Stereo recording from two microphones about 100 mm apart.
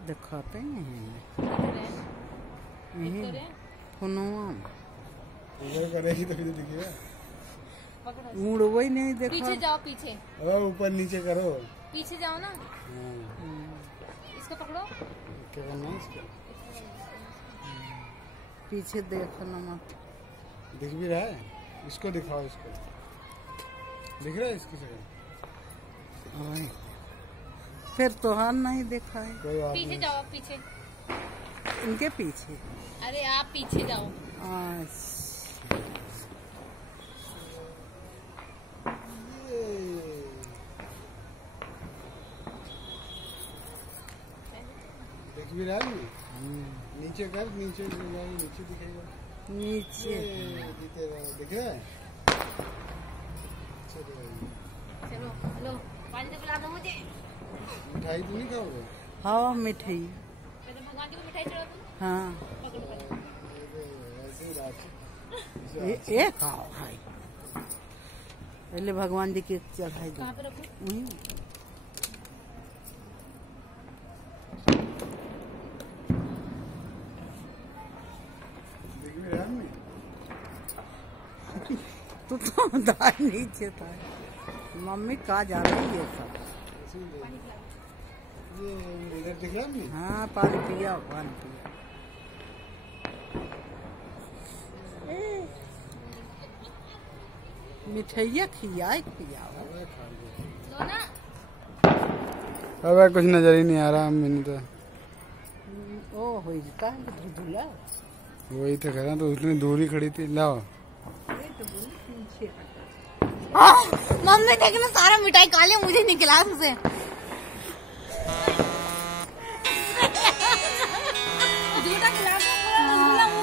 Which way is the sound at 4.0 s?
10° right (ahead or behind).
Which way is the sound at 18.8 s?
40° right (ahead or behind).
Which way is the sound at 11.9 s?
35° left (ahead or behind).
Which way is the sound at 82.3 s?
20° right (ahead or behind).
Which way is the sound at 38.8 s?
30° left (ahead or behind).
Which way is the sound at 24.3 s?
65° left (ahead or behind).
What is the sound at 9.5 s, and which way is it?
A woman's voice, 40° left (ahead or behind).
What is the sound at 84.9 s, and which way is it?
Speech, 25° right (ahead or behind).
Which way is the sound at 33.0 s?
75° left (ahead or behind).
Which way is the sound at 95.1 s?
70° right (ahead or behind).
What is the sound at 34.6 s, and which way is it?
Speech, 20° right (ahead or behind).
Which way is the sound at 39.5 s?
90° left.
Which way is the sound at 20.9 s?
85° left.